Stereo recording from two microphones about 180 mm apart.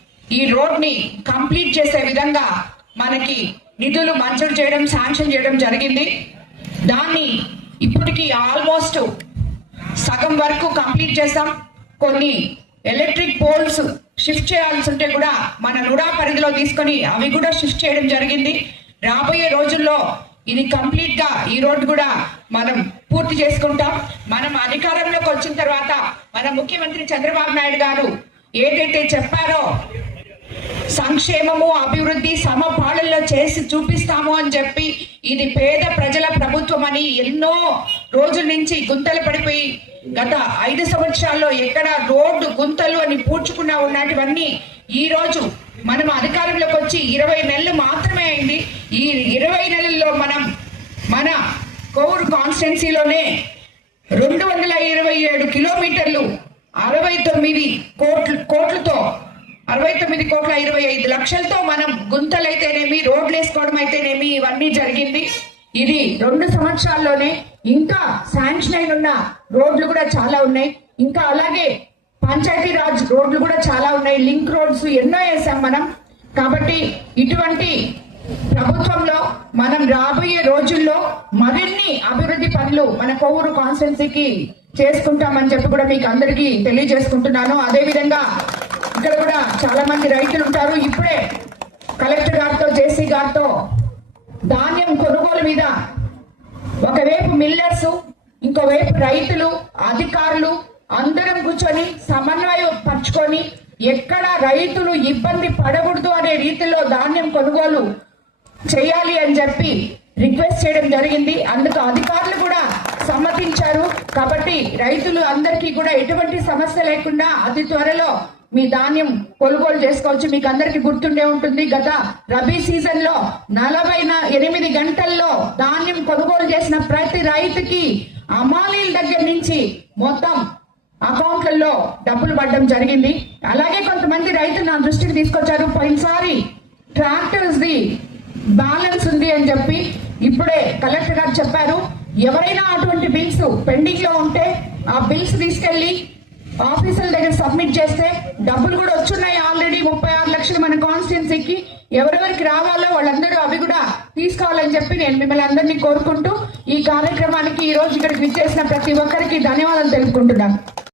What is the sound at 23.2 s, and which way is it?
A woman's voice, 70° left (ahead or behind).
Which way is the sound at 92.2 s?
70° left (ahead or behind).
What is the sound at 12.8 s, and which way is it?
Speech, 65° left (ahead or behind).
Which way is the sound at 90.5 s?
70° left (ahead or behind).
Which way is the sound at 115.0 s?
70° left (ahead or behind).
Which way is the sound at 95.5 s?
70° left (ahead or behind).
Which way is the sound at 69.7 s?
70° left (ahead or behind).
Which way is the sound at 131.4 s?
70° left (ahead or behind).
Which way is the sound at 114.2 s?
70° left (ahead or behind).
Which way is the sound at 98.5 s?
70° left (ahead or behind).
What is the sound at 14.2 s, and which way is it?
A man's voice, 70° left (ahead or behind).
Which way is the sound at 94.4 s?
70° left (ahead or behind).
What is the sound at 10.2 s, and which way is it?
A man's voice, 35° left (ahead or behind).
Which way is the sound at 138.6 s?
65° left (ahead or behind).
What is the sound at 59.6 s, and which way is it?
A man's voice, 65° left (ahead or behind).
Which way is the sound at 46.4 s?
65° left (ahead or behind).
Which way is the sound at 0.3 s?
70° left (ahead or behind).